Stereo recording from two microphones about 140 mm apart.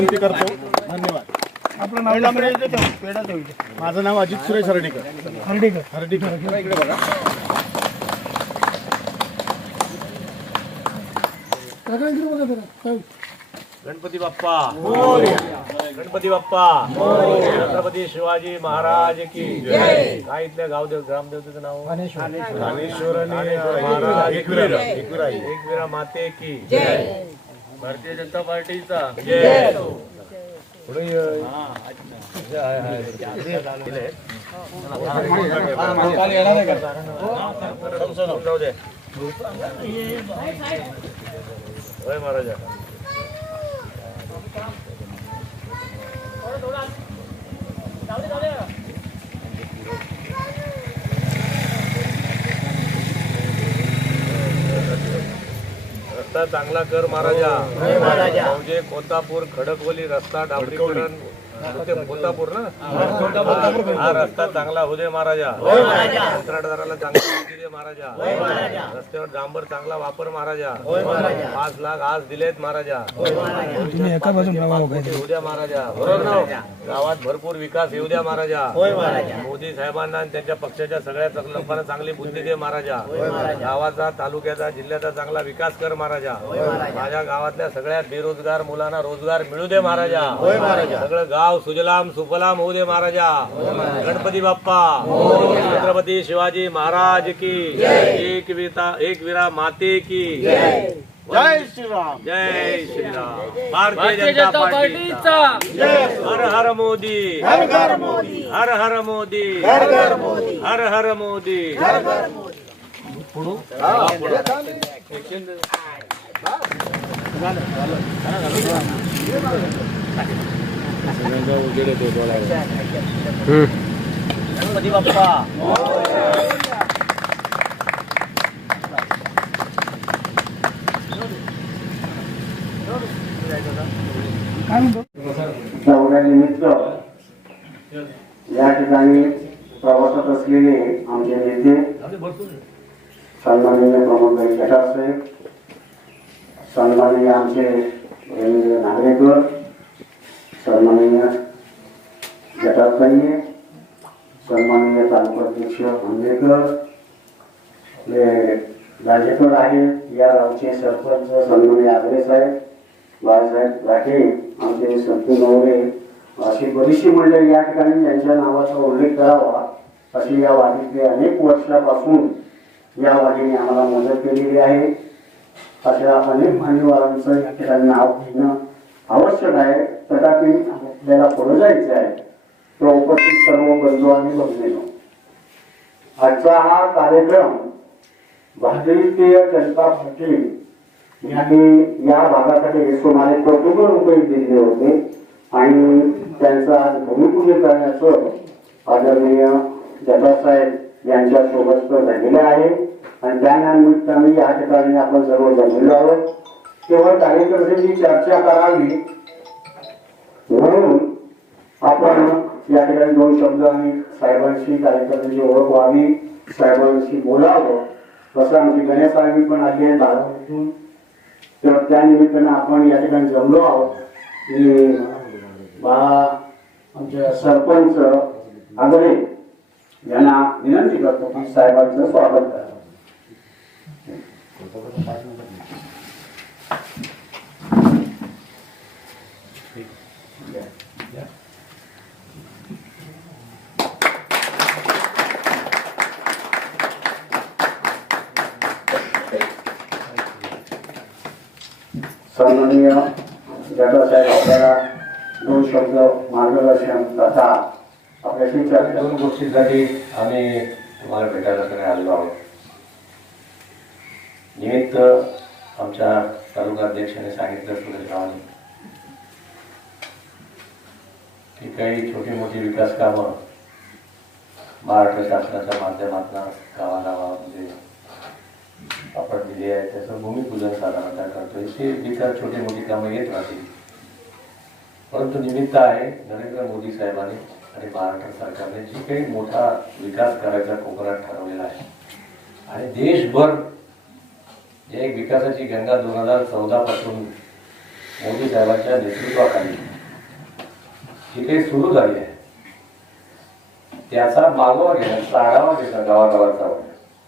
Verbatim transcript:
विनंती करतो. धन्यवाद. आपलं नाव माझं नाव अजित सुरेश हर्डीकर. हर्डीकर हर्डीकर इकडे बघा. गणपती बाप्पा मोरया. गणपती बाप्पा मोरया. छत्रपती शिवाजी महाराज की जय. काय इथल्या गावदेव ग्रामदेवतेचं नाव ज्ञानेश्वर महाराज एकविरा एकविरा माते की जय. भारतीय जनता पार्टीचा जय. पुढे महाराजा रस्ता चांगला कर महाराजा. म्हणजे कोतापूर खडकवली रस्ता डांबरीकरण कोतापूर ना हा रस्ता चांगला होऊ दे महाराजा. कंत्राटदाराला चांगली दे महाराजा. रस्त्यावर डांबर चांगला वापर महाराजा. पाच लाख आज दिलेत महाराजा. येऊ द्या महाराजा. बरोबर. गावात भरपूर विकास येऊ द्या महाराजा. मोदी साहेबांना आणि त्यांच्या पक्षाच्या सगळ्या लोकांना चांगली बुद्धी दे महाराजा. गावाचा तालुक्याचा जिल्ह्याचा चांगला विकास कर महाराजा. माझ्या गावातल्या सगळ्या बेरोजगार मुलांना रोजगार मिळू दे महाराजा. सगळं गाव सुजलाम सुफलाम होऊ दे महाराजा. गणपती बाप्पा छत्रपती शिवाजी महाराज की एक वीरा एक वीरा माते की जय श्रीराम. जय श्रीराम. भारतीय जनता पार्टीचा हर हर मोदी. हर हर मोदी. हर हर मोदी. हर हर मोदी. हर हर मोदी. हर हर मोदी. पुढे गणपती बाप्पा दौऱ्यानिमित्त या ठिकाणी प्रवासात असलेले आमचे नेते सन्माननीय प्रमोदभाई कटासे, सन्माननीय आमचे रवींद्र नागरेकर, सन्माननीय जटाताई, सन्माननीय तालुकाध्यक्ष आंबेडकर, माझ्याकडे आहे या गावचे सरपंच सन्माननीय आदरे साहेब, बाळासाहेब लाठे, आमचे संतू नवरे, अशी बरीचशी मंडळी या ठिकाणी यांच्या नावाचा उल्लेख करावा अशी या वाडीतले अनेक वर्षापासून या वाडीने आम्हाला मदत केलेली आहे. अशा अनेक मान्यवरांचं या ठिकाणी नाव घेणं आवश्यक आहे. तथापि आपल्याला पुढे जायचं आहे. तो उपस्थित सर्व बंधू आणि भगिनींनो, आजचा हा कार्यक्रम भारतीय जनता पार्टी यांनी या भागासाठी सुमारे करोडो रुपये दिले होते आणि त्यांचं आज भूमिपूजन करण्याचं आदरणीय जटासाहेब यांच्या सोबत झालेलं आहे आणि त्या निमित्ताने या ठिकाणी आपण सर्व जमलेलो आहोत. केवळ कार्यकर्त्यांची चर्चा करावी म्हणून आपण या ठिकाणी दोन शब्द आणि साहेबांशी कार्यकर्त्यांची ओळख व्हावी, साहेबांशी बोलावं असं आमची गणेश साहेब पण आली आहे धारावीतून. तर त्या निमित्ताने आपण या ठिकाणी जमलो आहोत. आमचे सरपंच आगळे यांना विनंती करतो की साहेबांचं स्वागत करा. सन्माननीय जटासाहेब आपल्याला दोन शब्द मार्गदर्शन कथा आपल्याशी चर्चा दोन गोष्टींसाठी आम्ही तुम्हाला भेटायला सगळे आलेलो आहोत. निमित्त आमच्या तालुका अध्यक्षाने सांगितलं सुरेशरावांनी की काही छोटी मोठी विकास कामं महाराष्ट्र शासनाच्या माध्यमातून गावागावामध्ये आपण दिली आहे. त्याचं भूमिपूजन साधारणतः करतोय. ते विचार छोटी मोठी कामं येत राहतील, परंतु निमित्त आहे नरेंद्र मोदी साहेबांनी आणि महाराष्ट्र सरकारने जी काही मोठा विकास करायचा कोकणात ठरवलेला आहे आणि देशभर या एक विकासाची गंगा दोन हजार चौदा पासून मोदी साहेबांच्या नेतृत्वाखाली जी काही सुरू झाली आहे त्याचा मागोवा घेण्याचा आढावा घेणं गावागावाचा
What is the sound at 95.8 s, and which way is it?
A man's voice, 5° right (ahead or behind).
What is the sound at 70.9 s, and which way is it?
Speech, centre (ahead or behind).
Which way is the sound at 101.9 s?
10° right (ahead or behind).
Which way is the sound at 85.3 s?
25° left (ahead or behind).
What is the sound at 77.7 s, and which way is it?
Speech, 5° right (ahead or behind).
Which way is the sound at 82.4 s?
Centre (ahead or behind).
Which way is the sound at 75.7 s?
10° right (ahead or behind).